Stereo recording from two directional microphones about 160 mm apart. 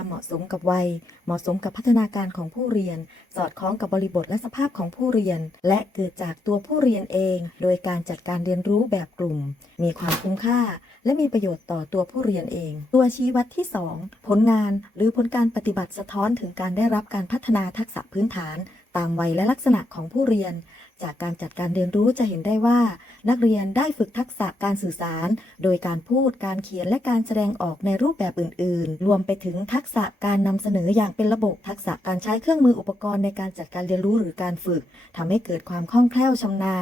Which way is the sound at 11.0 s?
20° left (ahead or behind).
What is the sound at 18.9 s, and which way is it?
A woman's voice, 10° left (ahead or behind).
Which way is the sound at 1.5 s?
20° left (ahead or behind).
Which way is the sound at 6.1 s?
20° left (ahead or behind).